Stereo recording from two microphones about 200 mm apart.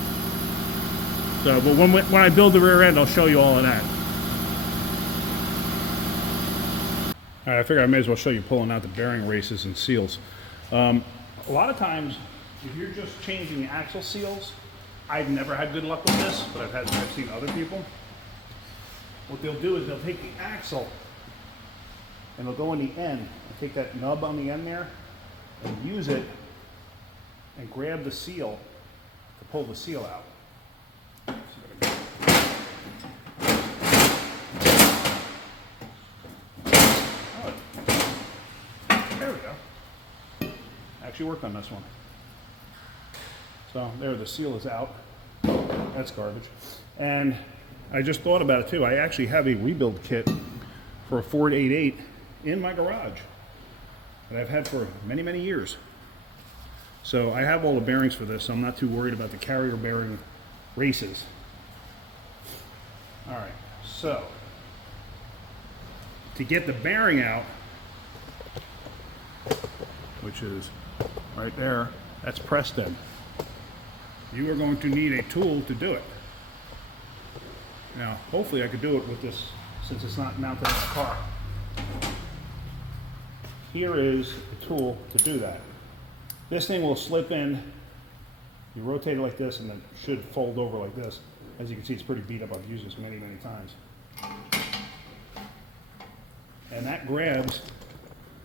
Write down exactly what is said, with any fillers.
So, but when, we, when I build the rear end, I'll show you all of that. All right, I figure I may as well show you pulling out the bearing races and seals. Um, a lot of times, if you're just changing the axle seals, I've never had good luck with this, but I've, had, I've seen other people. What they'll do is they'll take the axle and they'll go in the end and take that nub on the end there and use it and grab the seal to pull the seal out. There we go. Actually worked on this one. So there, the seal is out. That's garbage. And I just thought about it too. I actually have a rebuild kit for a Ford eighty-eight in my garage that I've had for many, many years. So I have all the bearings for this, so I'm not too worried about the carrier bearing races. All right, so to get the bearing out, which is right there, that's pressed in. You are going to need a tool to do it. Now, hopefully I could do it with this, since it's not mounted on the car. Here is a tool to do that. This thing will slip in, you rotate it like this, and then it should fold over like this. As you can see, it's pretty beat up. I've used this many, many times. And that grabs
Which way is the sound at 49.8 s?
25° right (ahead or behind).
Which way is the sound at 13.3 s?
5° right (ahead or behind).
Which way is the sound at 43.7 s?
25° right (ahead or behind).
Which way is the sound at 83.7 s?
30° right (ahead or behind).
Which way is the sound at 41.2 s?
5° right (ahead or behind).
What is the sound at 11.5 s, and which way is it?
Speech, 50° left (ahead or behind).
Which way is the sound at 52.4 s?
70° right (ahead or behind).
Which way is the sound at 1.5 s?
75° left (ahead or behind).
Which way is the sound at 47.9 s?
50° right (ahead or behind).